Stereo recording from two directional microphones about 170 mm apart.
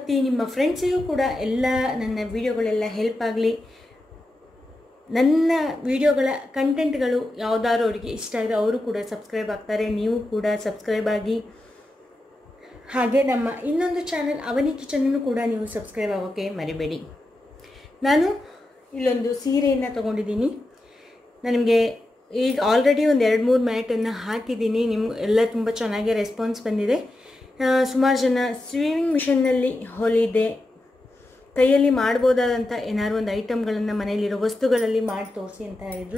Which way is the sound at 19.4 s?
20° left (ahead or behind).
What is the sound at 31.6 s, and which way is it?
Speech, 5° left (ahead or behind).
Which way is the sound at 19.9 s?
5° right (ahead or behind).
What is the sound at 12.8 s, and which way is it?
A woman's voice, 5° right (ahead or behind).